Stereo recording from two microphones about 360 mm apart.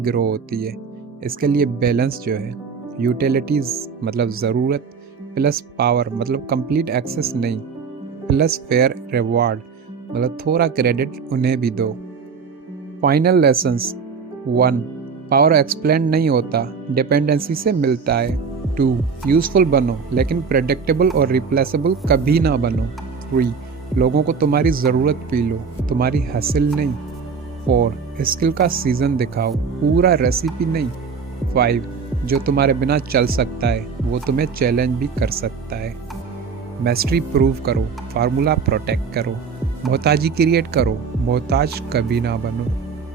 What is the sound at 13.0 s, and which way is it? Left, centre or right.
Speech, right.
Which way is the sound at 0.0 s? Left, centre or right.
Right.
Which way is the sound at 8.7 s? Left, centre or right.
Right.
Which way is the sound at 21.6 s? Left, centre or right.
Right.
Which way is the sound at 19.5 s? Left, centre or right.
Right.